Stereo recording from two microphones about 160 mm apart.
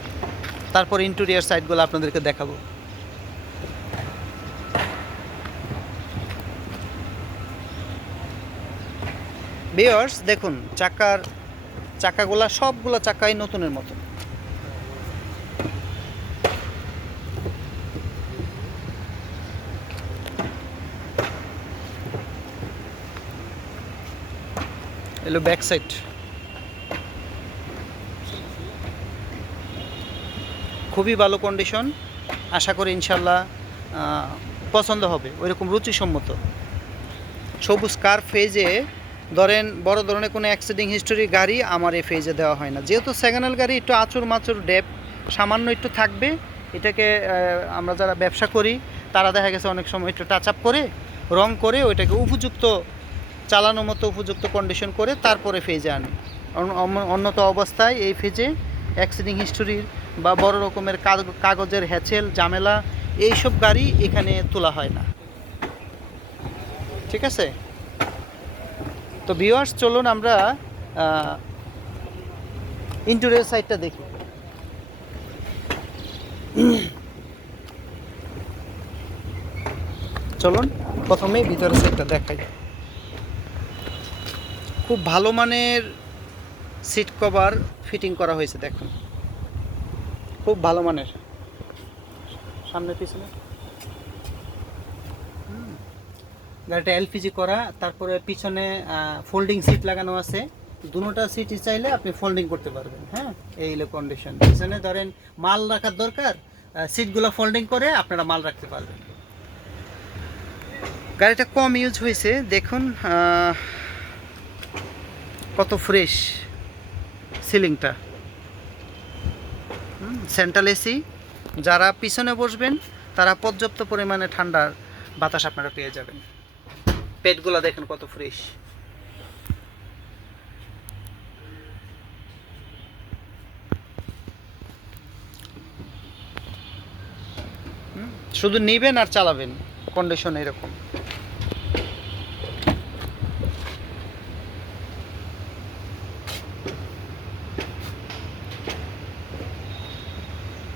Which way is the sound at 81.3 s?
30° left (ahead or behind).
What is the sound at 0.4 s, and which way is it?
Speech, centre (ahead or behind).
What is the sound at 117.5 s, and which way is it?
Speech, 10° left (ahead or behind).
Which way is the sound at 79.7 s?
90° left.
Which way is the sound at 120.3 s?
5° left (ahead or behind).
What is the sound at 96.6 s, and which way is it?
A man's voice, 15° right (ahead or behind).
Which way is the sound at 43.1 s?
Centre (ahead or behind).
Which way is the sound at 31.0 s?
Centre (ahead or behind).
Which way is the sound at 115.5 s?
15° left (ahead or behind).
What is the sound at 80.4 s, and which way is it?
Speech, 20° left (ahead or behind).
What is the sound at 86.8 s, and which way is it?
Speech, centre (ahead or behind).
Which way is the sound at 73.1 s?
20° left (ahead or behind).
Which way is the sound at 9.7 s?
Centre (ahead or behind).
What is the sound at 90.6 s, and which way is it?
Speech, 5° right (ahead or behind).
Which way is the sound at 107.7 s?
10° right (ahead or behind).